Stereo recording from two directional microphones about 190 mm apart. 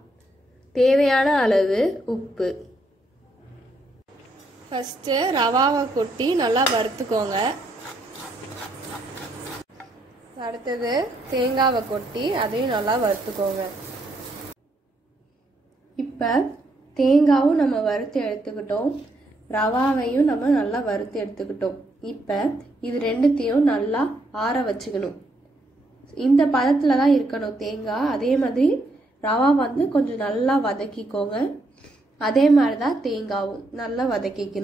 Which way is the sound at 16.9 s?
Centre (ahead or behind).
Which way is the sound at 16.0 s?
Centre (ahead or behind).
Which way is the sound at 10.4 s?
20° right (ahead or behind).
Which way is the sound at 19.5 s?
5° left (ahead or behind).